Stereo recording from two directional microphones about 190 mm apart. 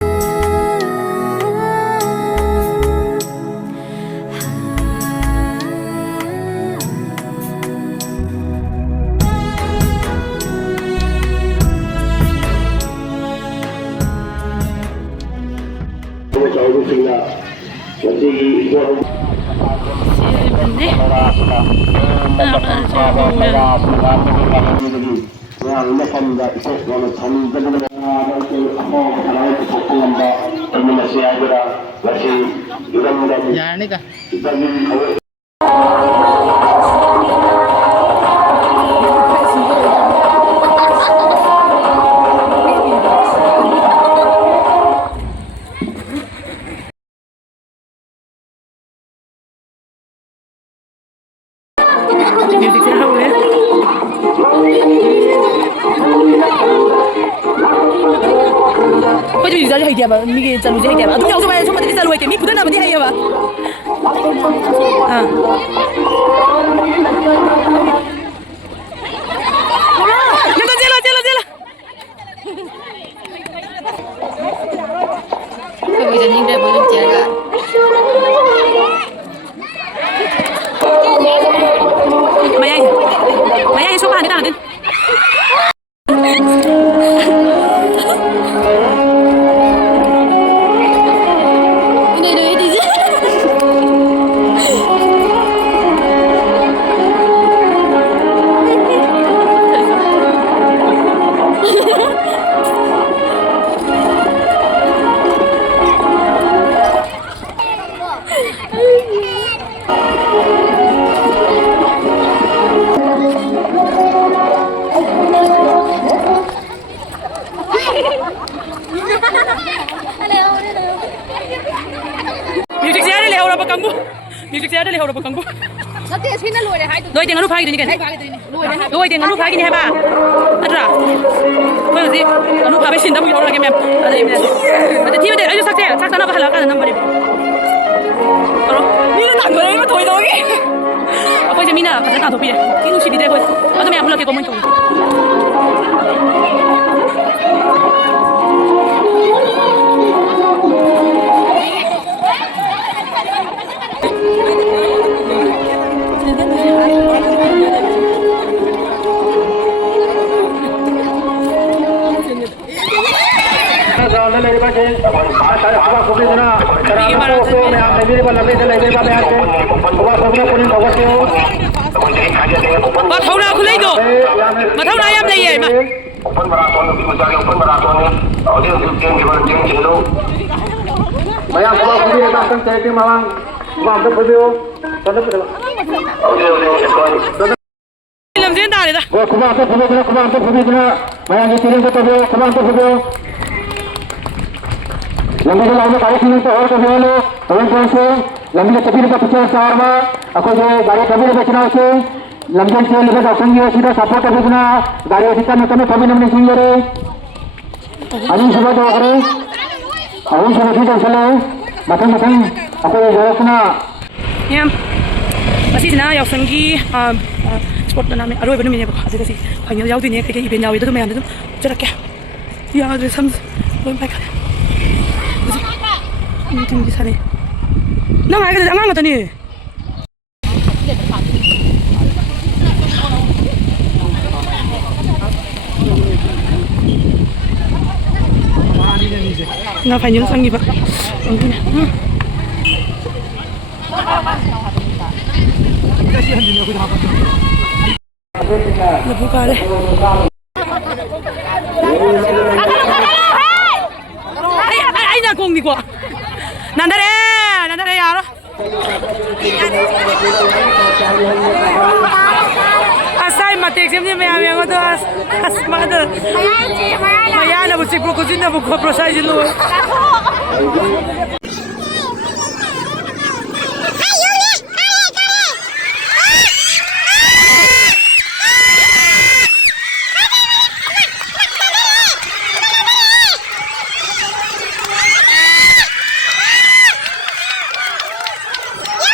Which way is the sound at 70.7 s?
10° right (ahead or behind).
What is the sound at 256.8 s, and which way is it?
Sheep, centre (ahead or behind).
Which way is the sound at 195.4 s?
35° right (ahead or behind).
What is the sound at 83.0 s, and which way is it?
Chatter, 25° right (ahead or behind).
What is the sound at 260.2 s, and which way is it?
Speech, 40° left (ahead or behind).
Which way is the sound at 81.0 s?
50° right (ahead or behind).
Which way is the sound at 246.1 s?
60° right (ahead or behind).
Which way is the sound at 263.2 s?
10° right (ahead or behind).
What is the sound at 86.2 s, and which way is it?
Music, 60° right (ahead or behind).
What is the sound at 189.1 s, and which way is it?
Speech, 45° right (ahead or behind).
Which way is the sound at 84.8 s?
65° right (ahead or behind).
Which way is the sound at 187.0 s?
25° left (ahead or behind).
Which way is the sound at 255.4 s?
Centre (ahead or behind).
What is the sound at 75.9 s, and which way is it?
Music, 30° right (ahead or behind).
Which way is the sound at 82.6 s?
10° right (ahead or behind).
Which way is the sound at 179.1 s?
30° right (ahead or behind).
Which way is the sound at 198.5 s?
30° right (ahead or behind).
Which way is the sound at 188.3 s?
Centre (ahead or behind).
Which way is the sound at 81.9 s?
30° right (ahead or behind).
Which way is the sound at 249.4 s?
15° left (ahead or behind).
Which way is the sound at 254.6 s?
5° left (ahead or behind).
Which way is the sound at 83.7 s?
10° right (ahead or behind).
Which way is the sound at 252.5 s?
5° left (ahead or behind).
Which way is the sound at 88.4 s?
50° right (ahead or behind).